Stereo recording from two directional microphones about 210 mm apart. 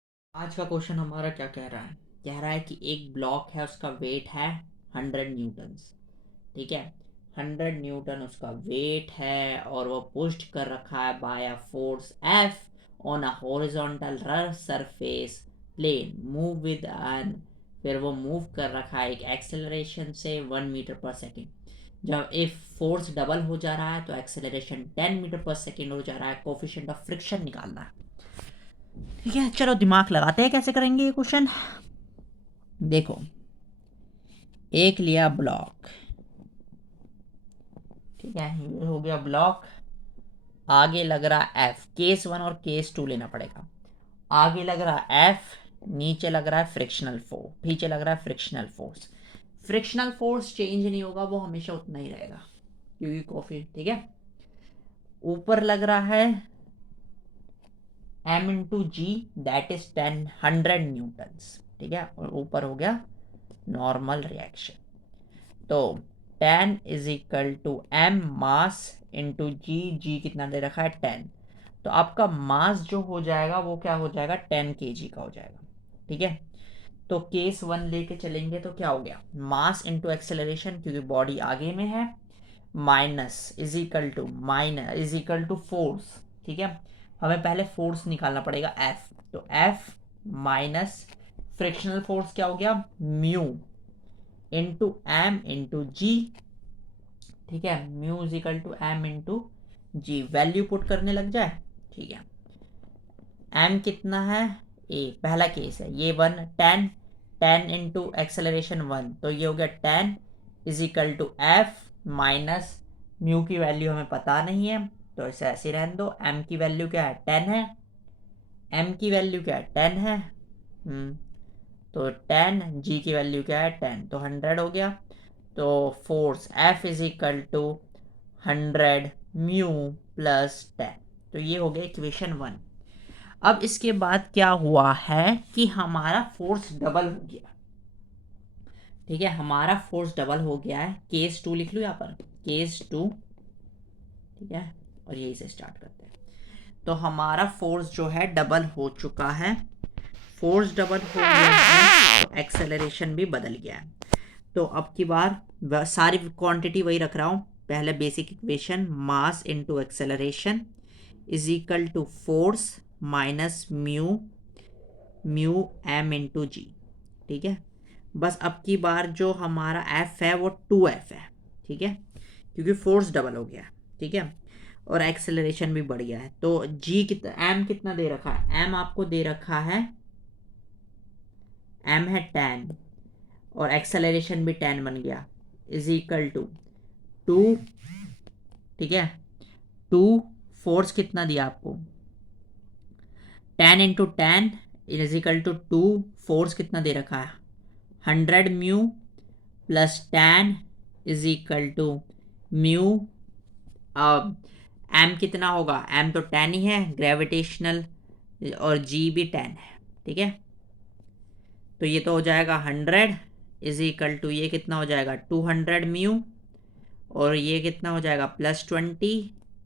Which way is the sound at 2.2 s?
20° left (ahead or behind).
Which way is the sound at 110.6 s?
20° left (ahead or behind).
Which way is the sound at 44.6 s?
25° left (ahead or behind).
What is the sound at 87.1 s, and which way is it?
Speech, 25° left (ahead or behind).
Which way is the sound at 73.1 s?
35° left (ahead or behind).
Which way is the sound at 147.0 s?
10° right (ahead or behind).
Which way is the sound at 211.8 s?
5° right (ahead or behind).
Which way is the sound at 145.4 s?
25° left (ahead or behind).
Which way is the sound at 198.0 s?
20° left (ahead or behind).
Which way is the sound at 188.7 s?
20° left (ahead or behind).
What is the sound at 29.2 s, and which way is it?
Speech, 5° right (ahead or behind).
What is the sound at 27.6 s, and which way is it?
Speech, centre (ahead or behind).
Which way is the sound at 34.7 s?
20° left (ahead or behind).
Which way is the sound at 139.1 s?
25° left (ahead or behind).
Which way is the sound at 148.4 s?
Centre (ahead or behind).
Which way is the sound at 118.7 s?
20° left (ahead or behind).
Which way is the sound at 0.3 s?
20° left (ahead or behind).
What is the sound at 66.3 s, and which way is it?
Speech, 20° left (ahead or behind).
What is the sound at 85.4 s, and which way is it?
Speech, centre (ahead or behind).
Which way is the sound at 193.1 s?
20° left (ahead or behind).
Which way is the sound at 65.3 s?
25° left (ahead or behind).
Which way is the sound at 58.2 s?
30° left (ahead or behind).